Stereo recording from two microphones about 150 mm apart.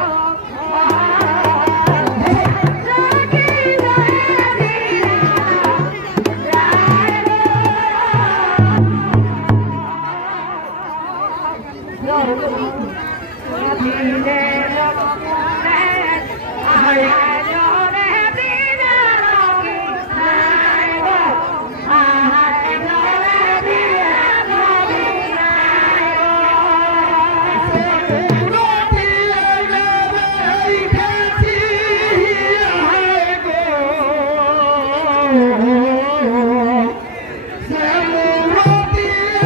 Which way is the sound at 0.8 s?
45° right (ahead or behind).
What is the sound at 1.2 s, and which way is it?
Music, 55° right (ahead or behind).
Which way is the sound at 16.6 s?
50° right (ahead or behind).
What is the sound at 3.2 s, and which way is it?
Music, 50° right (ahead or behind).